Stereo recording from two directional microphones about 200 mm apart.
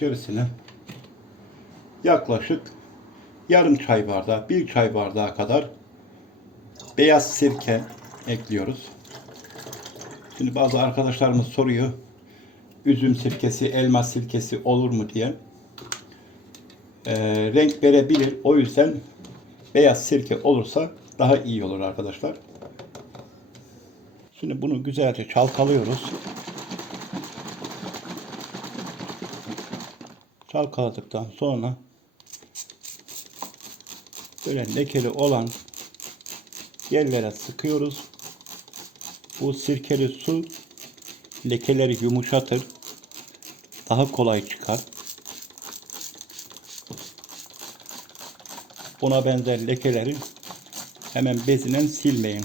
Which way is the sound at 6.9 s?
45° left (ahead or behind).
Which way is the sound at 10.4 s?
45° left (ahead or behind).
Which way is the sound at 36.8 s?
30° right (ahead or behind).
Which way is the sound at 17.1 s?
35° left (ahead or behind).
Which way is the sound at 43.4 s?
40° right (ahead or behind).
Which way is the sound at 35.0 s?
40° right (ahead or behind).